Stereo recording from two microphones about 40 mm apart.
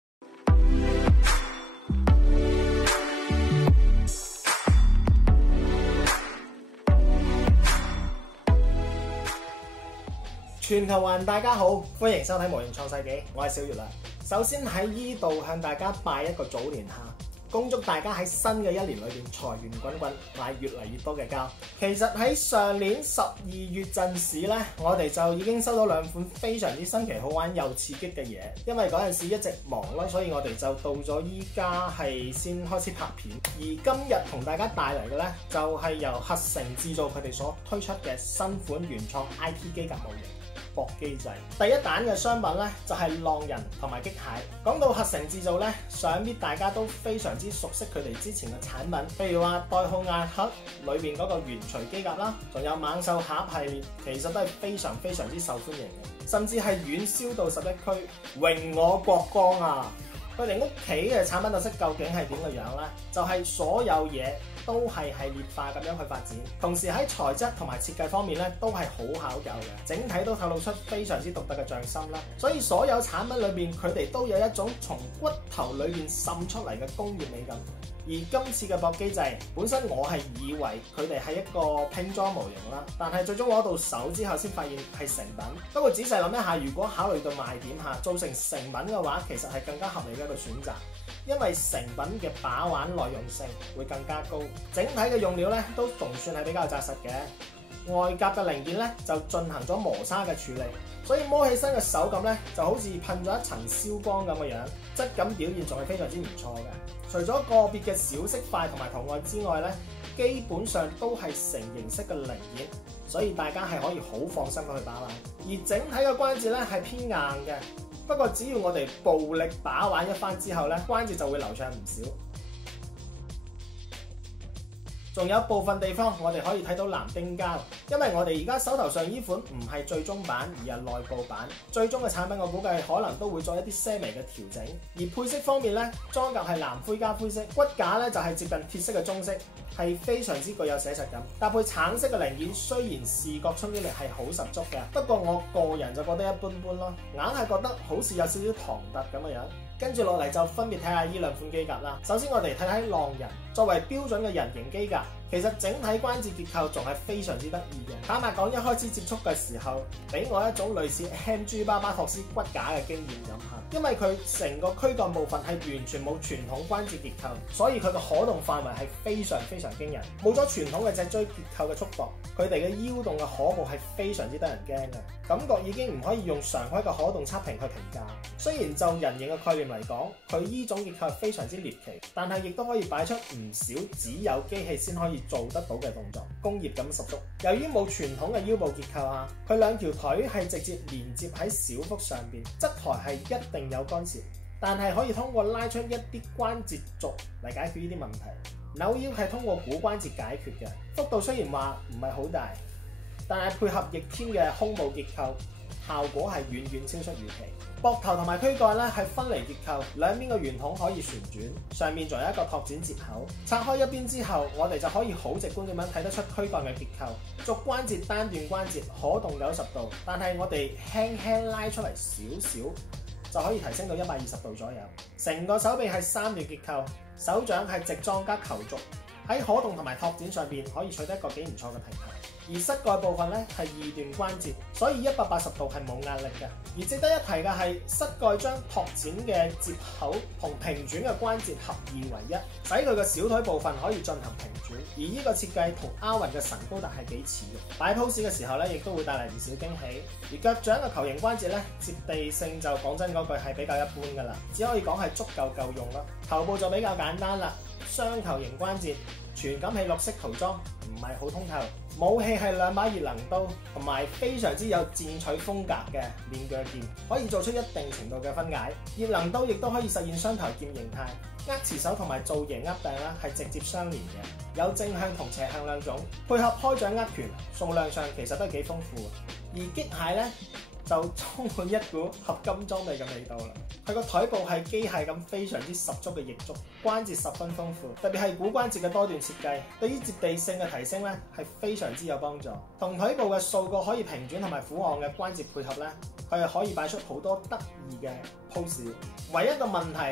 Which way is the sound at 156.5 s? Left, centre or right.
Centre.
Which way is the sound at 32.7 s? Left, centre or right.
Left.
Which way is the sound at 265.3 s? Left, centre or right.
Centre.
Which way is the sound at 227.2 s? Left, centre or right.
Centre.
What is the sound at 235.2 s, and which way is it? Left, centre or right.
Speech, left.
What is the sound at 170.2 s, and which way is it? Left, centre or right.
Speech, centre.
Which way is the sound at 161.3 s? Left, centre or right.
Left.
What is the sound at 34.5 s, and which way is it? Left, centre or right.
A woman's voice, left.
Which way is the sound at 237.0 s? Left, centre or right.
Centre.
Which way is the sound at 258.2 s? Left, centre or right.
Left.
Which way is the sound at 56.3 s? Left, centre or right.
Left.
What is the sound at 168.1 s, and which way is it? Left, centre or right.
Speech, centre.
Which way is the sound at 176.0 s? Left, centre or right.
Centre.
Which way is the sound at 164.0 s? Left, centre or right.
Centre.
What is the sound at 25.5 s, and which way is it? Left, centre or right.
A woman's voice, left.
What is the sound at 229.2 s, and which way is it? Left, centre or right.
A woman's voice, centre.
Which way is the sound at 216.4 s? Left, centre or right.
Left.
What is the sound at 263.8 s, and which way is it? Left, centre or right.
Speech, centre.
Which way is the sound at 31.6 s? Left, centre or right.
Left.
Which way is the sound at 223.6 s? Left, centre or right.
Centre.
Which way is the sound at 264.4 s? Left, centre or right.
Centre.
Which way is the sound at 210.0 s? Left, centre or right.
Left.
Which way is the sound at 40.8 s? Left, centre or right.
Left.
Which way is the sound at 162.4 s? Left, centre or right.
Left.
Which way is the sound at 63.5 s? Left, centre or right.
Left.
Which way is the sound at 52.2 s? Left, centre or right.
Centre.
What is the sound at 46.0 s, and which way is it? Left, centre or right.
Speech, centre.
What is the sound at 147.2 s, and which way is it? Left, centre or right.
Speech, left.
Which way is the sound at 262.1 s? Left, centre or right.
Left.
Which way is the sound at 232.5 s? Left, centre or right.
Centre.